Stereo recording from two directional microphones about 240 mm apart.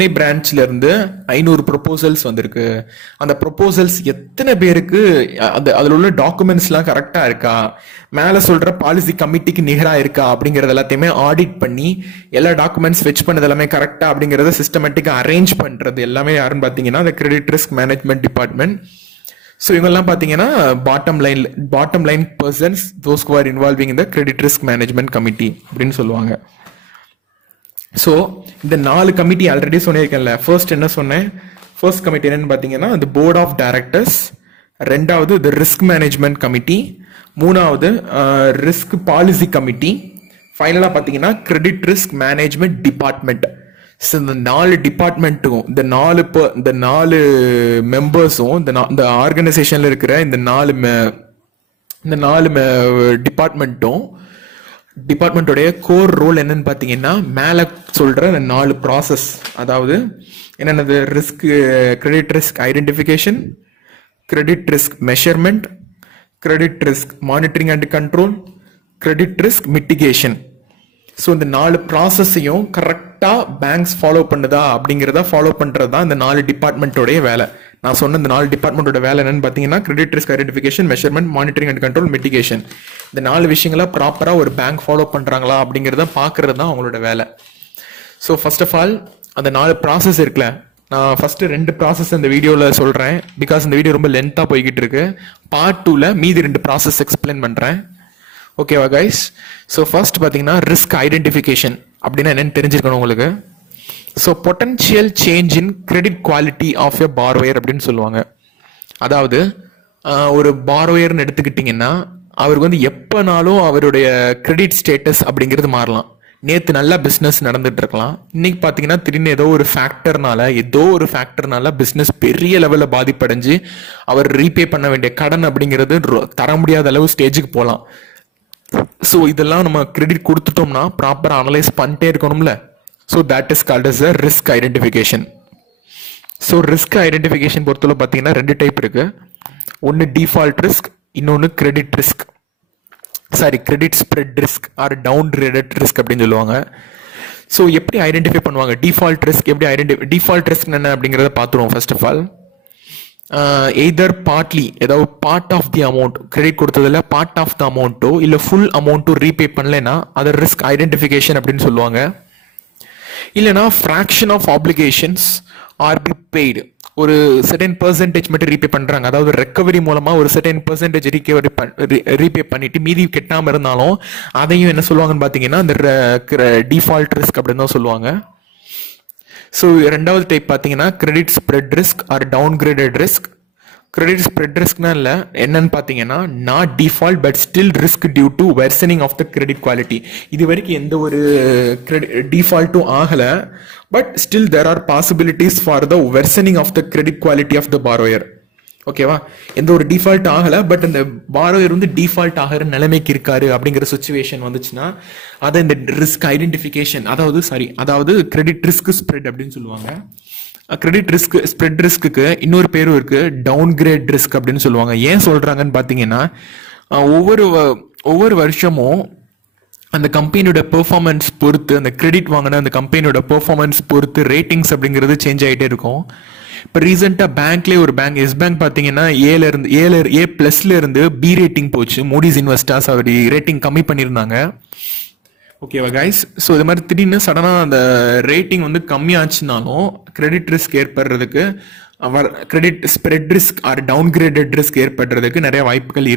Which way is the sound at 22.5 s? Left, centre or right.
Right.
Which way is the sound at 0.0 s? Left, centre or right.
Right.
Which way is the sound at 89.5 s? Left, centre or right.
Right.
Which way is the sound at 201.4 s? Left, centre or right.
Right.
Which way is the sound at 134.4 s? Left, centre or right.
Right.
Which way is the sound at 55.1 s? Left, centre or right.
Right.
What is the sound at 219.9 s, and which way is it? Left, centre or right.
Speech, right.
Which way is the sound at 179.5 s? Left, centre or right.
Right.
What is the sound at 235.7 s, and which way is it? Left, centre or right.
A man's voice, right.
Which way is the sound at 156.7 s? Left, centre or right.
Right.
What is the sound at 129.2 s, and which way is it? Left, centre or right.
Speech, right.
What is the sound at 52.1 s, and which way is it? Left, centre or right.
A man's voice, right.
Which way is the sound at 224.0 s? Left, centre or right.
Right.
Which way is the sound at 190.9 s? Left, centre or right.
Centre.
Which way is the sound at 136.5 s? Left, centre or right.
Right.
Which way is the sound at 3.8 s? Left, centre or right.
Right.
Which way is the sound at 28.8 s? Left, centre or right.
Right.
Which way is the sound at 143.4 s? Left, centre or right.
Right.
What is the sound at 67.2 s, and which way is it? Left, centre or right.
Speech, right.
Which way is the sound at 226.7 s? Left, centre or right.
Right.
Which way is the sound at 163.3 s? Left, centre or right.
Right.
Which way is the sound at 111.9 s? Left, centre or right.
Right.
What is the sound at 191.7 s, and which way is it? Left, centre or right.
A man's voice, right.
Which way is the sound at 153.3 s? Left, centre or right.
Right.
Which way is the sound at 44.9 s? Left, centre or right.
Right.